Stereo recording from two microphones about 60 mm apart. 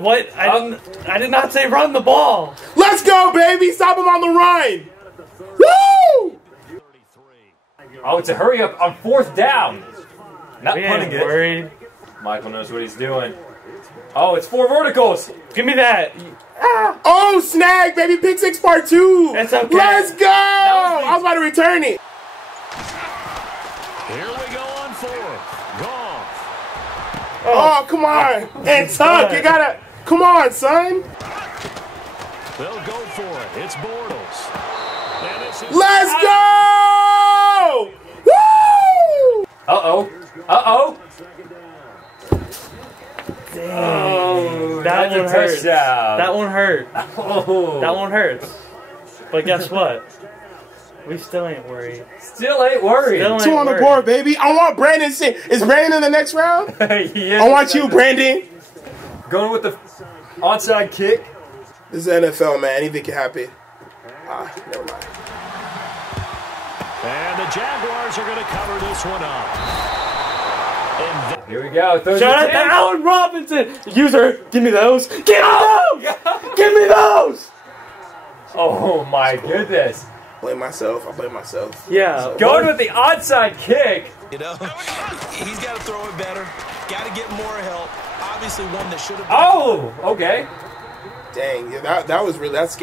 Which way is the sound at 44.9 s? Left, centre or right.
Right.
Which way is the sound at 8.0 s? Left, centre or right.
Left.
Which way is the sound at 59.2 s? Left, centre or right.
Left.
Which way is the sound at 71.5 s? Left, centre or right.
Left.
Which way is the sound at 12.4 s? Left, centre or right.
Left.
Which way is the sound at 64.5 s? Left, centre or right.
Right.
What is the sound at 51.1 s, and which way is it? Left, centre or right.
Speech, right.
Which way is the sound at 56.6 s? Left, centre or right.
Left.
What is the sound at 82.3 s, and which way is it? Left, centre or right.
A man's voice, left.